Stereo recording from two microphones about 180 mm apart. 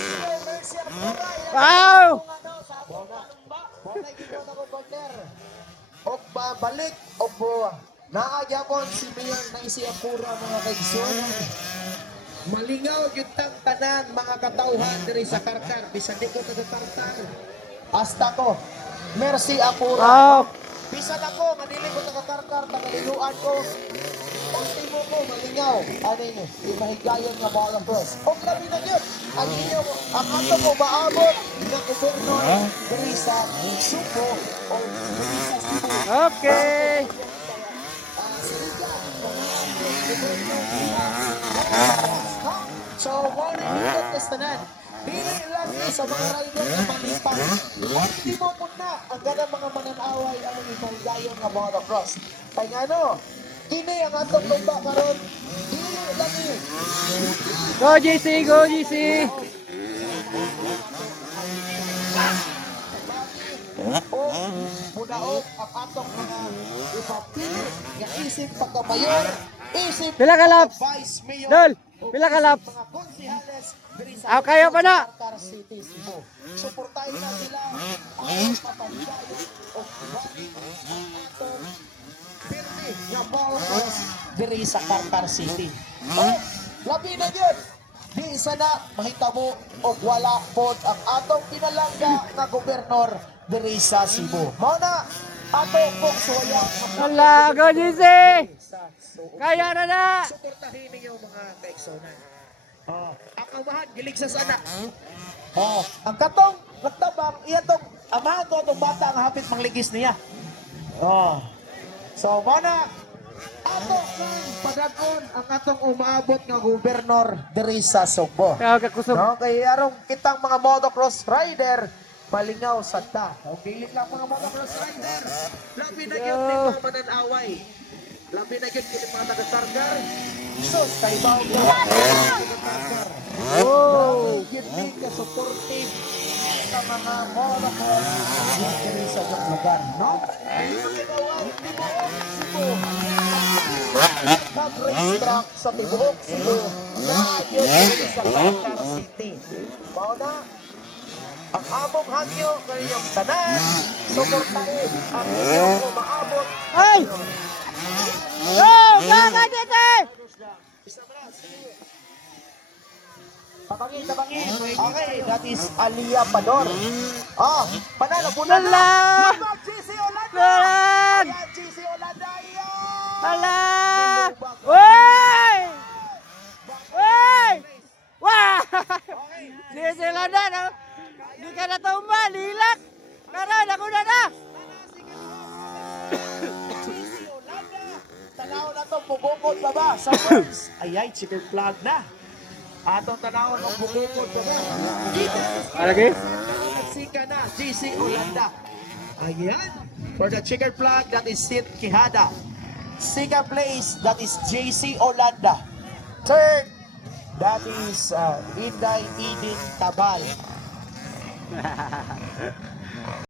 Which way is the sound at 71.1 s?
50° right (ahead or behind).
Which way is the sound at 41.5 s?
5° left (ahead or behind).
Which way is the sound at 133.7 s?
20° left (ahead or behind).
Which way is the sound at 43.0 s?
Centre (ahead or behind).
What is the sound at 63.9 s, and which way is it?
Speech, 15° right (ahead or behind).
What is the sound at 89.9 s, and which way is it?
Music, 25° right (ahead or behind).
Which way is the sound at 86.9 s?
25° right (ahead or behind).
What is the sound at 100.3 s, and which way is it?
Speech, 70° right (ahead or behind).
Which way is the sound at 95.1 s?
10° left (ahead or behind).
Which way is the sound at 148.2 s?
40° left (ahead or behind).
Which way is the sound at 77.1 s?
15° left (ahead or behind).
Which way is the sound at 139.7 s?
45° left (ahead or behind).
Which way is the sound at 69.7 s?
25° right (ahead or behind).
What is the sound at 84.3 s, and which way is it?
Speech, 40° right (ahead or behind).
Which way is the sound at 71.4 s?
20° left (ahead or behind).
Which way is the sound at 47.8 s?
35° left (ahead or behind).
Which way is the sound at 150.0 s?
20° left (ahead or behind).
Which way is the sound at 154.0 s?
50° left (ahead or behind).